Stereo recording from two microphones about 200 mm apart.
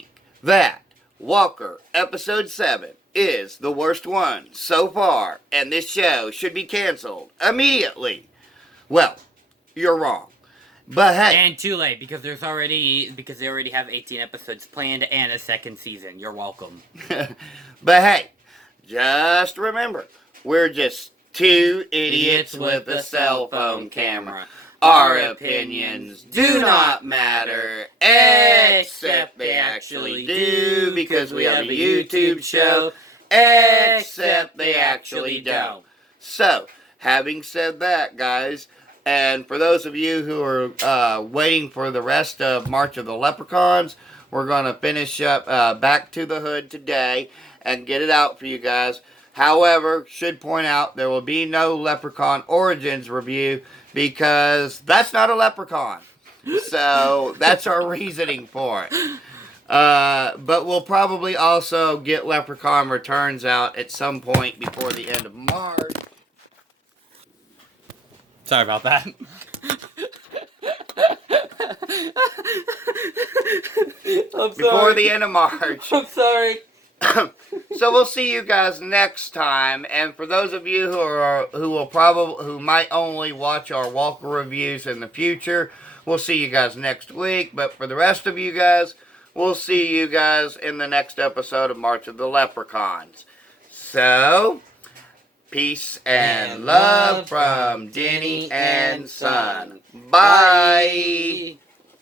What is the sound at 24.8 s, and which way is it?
Speech, centre (ahead or behind).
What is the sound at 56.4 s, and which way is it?
Speech, 15° right (ahead or behind).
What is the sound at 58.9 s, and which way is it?
Speech, 15° right (ahead or behind).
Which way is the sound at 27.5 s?
Centre (ahead or behind).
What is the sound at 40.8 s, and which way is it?
Speech, centre (ahead or behind).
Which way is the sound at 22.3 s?
15° right (ahead or behind).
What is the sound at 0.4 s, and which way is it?
Speech, centre (ahead or behind).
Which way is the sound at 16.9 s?
Centre (ahead or behind).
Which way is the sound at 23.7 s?
15° right (ahead or behind).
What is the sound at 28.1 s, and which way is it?
Speech, 15° right (ahead or behind).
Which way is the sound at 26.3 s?
15° right (ahead or behind).